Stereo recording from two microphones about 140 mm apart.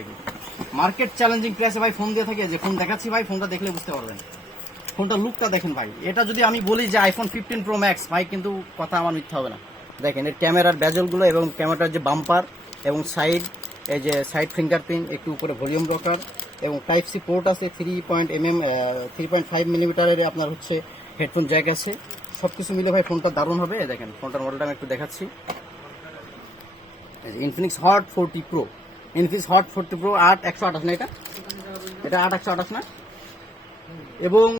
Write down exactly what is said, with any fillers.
Market challenging প্রাইসে ভাই phone দিয়ে থাকে, যে ফোন দেখাচ্ছি ভাই, ফোনটা দেখলে বুঝতে পারবেন। ফোনটা লুকটা দেখেন ভাই, এটা যদি আমি বলি যে আইফোন ফিফটিন প্রো ম্যাক্স ভাই, কিন্তু কথা আমার মিথ্যা হবে না। দেখেন এর ক্যামেরার ব্যাজলগুলো এবং ক্যামেরার যে বাম্পার এবং সাইড, এই যে সাইড ফিঙ্গারপ্রিন্ট, একটু উপরে ভলিউম রকার এবং টাইপ সি পোর্ট আছে, three point M M three point five মিলিমিটারের আপনার হচ্ছে হেডফোন জ্যাক আছে। সব কিছু মিলে ভাই ফোনটা দারুণ হবে। দেখেন ফোনটার মডেলটা আমি একটু দেখাচ্ছি, Infinix hot forty pro, Infinix hot forty pro আট একশো আঠাশ না, এটা এটা আট একশো আঠাশ না। এবং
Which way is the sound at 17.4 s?
30° left (ahead or behind).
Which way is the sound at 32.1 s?
20° left (ahead or behind).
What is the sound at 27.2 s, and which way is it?
Speech, 20° left (ahead or behind).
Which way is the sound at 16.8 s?
30° left (ahead or behind).